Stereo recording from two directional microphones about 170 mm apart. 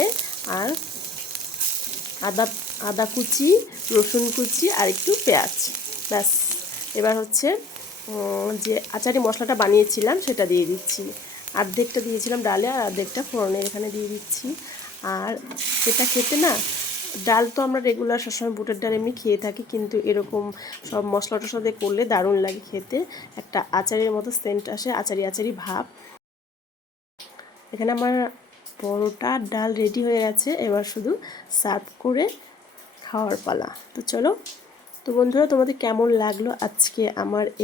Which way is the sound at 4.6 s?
20° left (ahead or behind).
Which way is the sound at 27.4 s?
20° left (ahead or behind).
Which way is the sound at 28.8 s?
20° left (ahead or behind).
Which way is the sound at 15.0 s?
20° left (ahead or behind).